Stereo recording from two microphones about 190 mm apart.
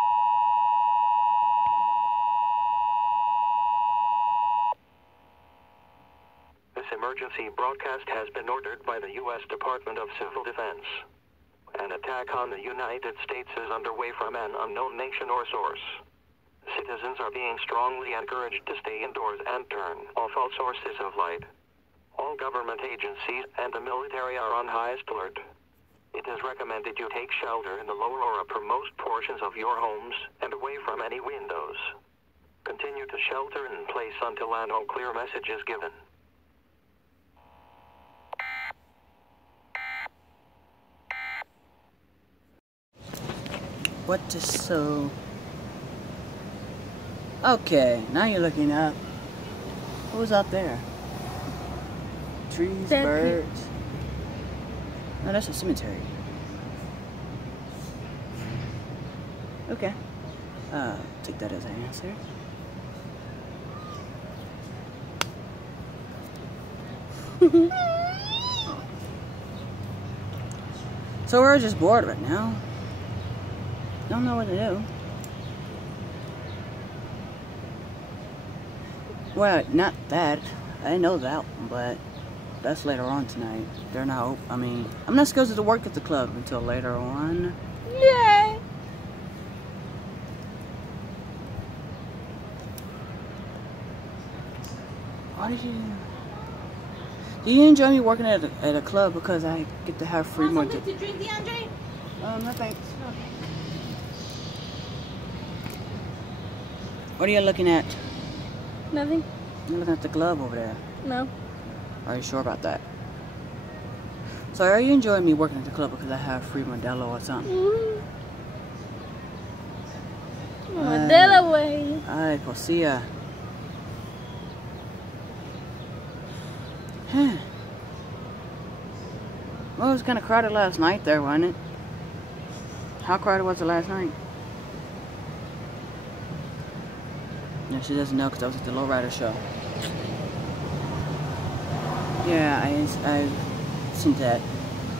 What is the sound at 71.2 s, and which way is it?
Speech, 15° right (ahead or behind).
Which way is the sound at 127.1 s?
15° right (ahead or behind).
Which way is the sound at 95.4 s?
20° right (ahead or behind).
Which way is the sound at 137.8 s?
20° right (ahead or behind).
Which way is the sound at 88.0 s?
5° left (ahead or behind).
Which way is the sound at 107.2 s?
35° right (ahead or behind).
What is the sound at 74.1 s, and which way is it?
Speech, 10° right (ahead or behind).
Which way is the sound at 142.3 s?
10° right (ahead or behind).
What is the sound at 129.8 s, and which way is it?
Speech, 15° right (ahead or behind).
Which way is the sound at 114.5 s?
15° right (ahead or behind).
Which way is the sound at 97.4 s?
20° right (ahead or behind).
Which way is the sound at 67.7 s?
30° right (ahead or behind).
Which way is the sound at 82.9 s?
15° right (ahead or behind).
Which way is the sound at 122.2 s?
15° right (ahead or behind).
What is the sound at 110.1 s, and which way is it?
Speech, 15° right (ahead or behind).